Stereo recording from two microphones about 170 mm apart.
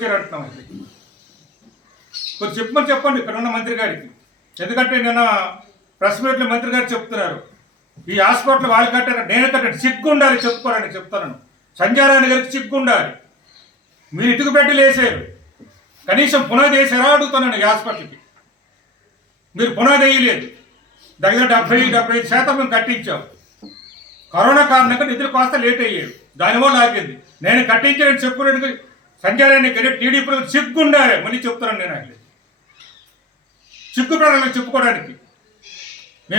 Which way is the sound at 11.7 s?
25° right (ahead or behind).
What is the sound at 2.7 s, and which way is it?
A man's voice, 25° right (ahead or behind).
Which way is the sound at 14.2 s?
25° right (ahead or behind).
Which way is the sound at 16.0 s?
25° right (ahead or behind).